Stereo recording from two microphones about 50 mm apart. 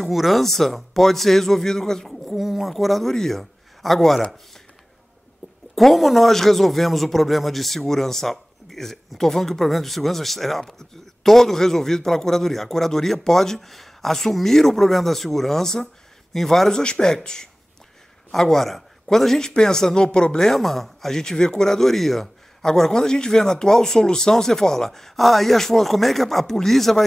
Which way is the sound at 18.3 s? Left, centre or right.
Centre.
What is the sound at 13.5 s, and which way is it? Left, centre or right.
A woman's voice, centre.